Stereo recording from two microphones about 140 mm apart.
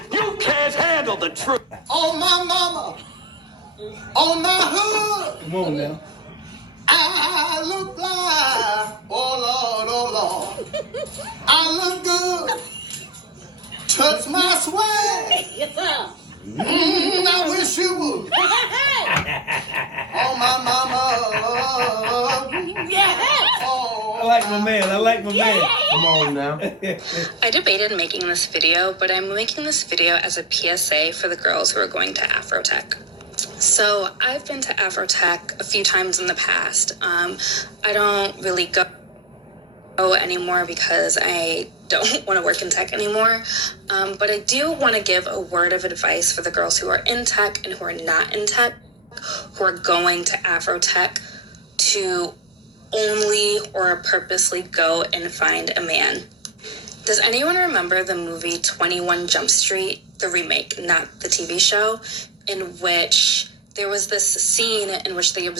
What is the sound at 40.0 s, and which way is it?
A woman's voice, 35° right (ahead or behind).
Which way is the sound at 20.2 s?
30° right (ahead or behind).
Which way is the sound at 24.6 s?
Centre (ahead or behind).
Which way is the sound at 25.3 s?
30° right (ahead or behind).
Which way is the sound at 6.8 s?
30° right (ahead or behind).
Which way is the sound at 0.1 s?
30° right (ahead or behind).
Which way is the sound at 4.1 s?
30° right (ahead or behind).